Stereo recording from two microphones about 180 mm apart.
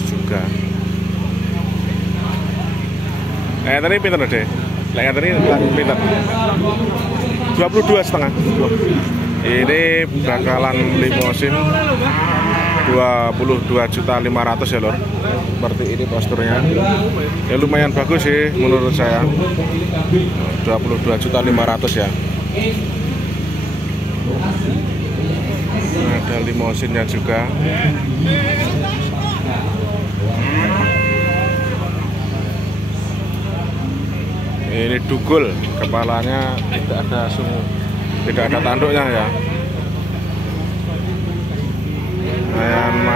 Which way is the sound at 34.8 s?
Centre (ahead or behind).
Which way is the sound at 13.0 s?
10° left (ahead or behind).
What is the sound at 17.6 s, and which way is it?
Speech, 5° left (ahead or behind).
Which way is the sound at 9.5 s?
5° left (ahead or behind).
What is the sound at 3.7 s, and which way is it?
Speech, 5° left (ahead or behind).